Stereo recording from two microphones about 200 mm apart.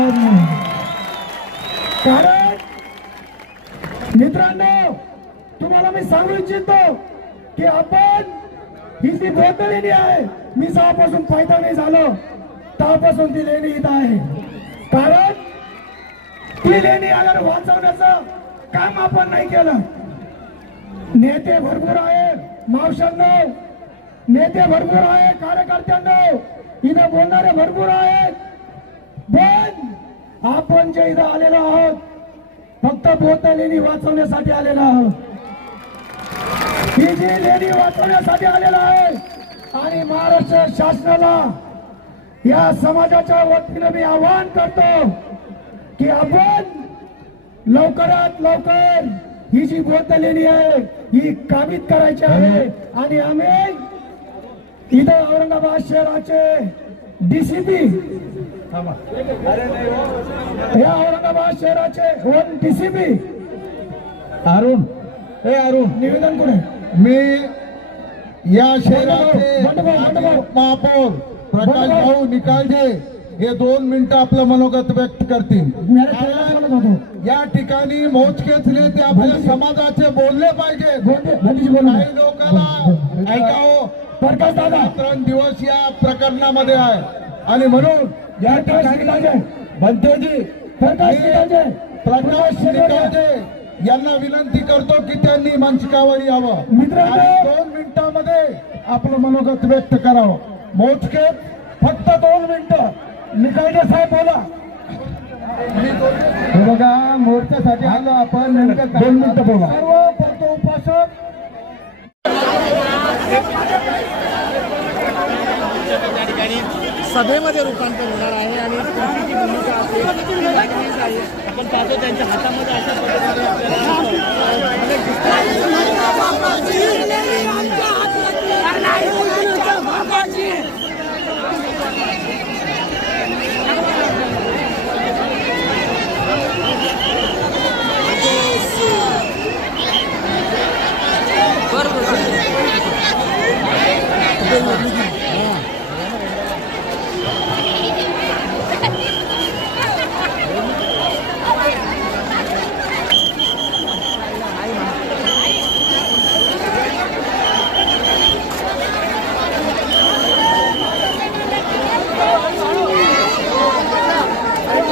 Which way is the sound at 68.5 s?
60° left (ahead or behind).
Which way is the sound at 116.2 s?
50° left (ahead or behind).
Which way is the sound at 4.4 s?
60° left (ahead or behind).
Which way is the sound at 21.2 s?
60° left (ahead or behind).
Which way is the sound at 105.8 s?
55° left (ahead or behind).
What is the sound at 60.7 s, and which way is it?
A man's voice, 60° left (ahead or behind).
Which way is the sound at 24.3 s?
60° left (ahead or behind).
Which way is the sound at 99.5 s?
60° left (ahead or behind).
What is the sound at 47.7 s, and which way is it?
A man's voice, 60° left (ahead or behind).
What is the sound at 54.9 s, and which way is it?
A man's voice, 60° left (ahead or behind).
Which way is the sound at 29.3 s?
60° left (ahead or behind).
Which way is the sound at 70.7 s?
60° left (ahead or behind).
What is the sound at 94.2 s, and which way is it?
A man's voice, 60° left (ahead or behind).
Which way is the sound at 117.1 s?
30° left (ahead or behind).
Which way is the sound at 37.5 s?
55° left (ahead or behind).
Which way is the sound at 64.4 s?
60° left (ahead or behind).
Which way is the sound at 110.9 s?
55° left (ahead or behind).